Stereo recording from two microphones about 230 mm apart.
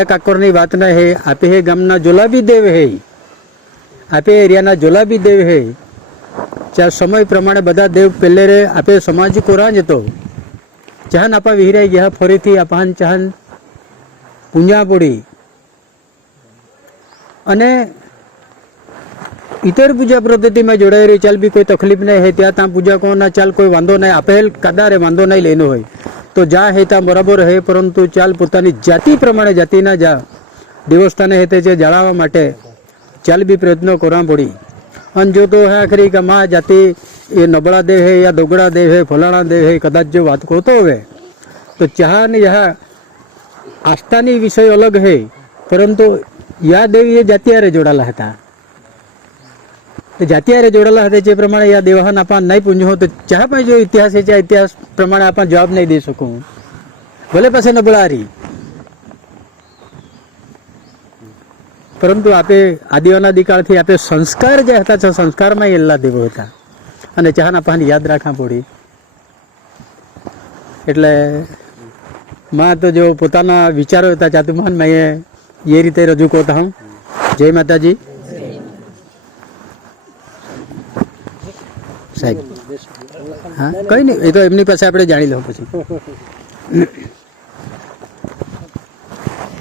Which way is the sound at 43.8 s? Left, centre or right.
Left.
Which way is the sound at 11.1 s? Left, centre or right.
Left.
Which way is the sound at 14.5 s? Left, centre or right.
Left.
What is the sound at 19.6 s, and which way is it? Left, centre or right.
A man's voice, left.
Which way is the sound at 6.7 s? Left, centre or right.
Left.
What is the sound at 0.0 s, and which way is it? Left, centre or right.
A man's voice, left.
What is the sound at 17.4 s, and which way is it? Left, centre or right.
A man's voice, left.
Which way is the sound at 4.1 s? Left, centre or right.
Left.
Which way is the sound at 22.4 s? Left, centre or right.
Left.